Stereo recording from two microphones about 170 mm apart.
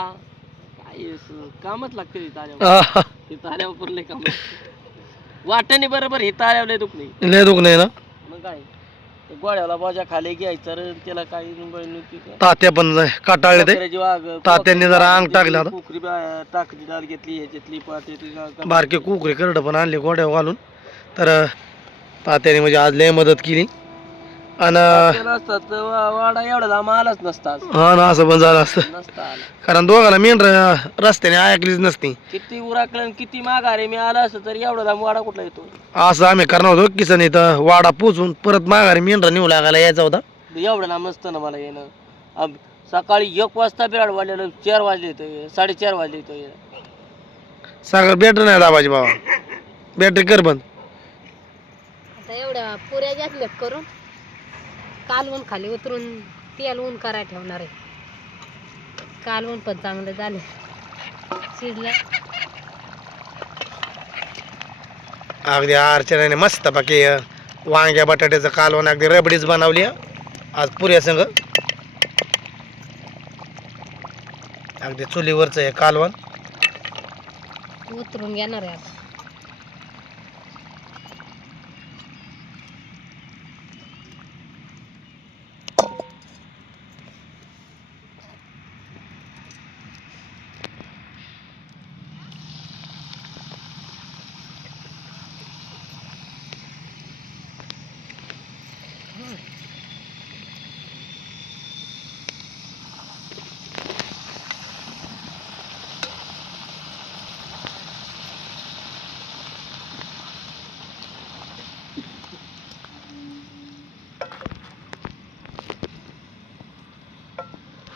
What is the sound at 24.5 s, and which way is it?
Speech, centre (ahead or behind).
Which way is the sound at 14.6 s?
10° right (ahead or behind).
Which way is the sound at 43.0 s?
40° right (ahead or behind).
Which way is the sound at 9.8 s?
40° right (ahead or behind).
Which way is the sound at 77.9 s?
30° left (ahead or behind).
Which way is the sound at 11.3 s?
5° right (ahead or behind).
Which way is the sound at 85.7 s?
40° right (ahead or behind).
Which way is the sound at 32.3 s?
40° right (ahead or behind).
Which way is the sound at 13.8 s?
35° right (ahead or behind).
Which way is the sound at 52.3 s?
25° right (ahead or behind).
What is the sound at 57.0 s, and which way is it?
Speech, 15° left (ahead or behind).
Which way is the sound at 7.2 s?
15° right (ahead or behind).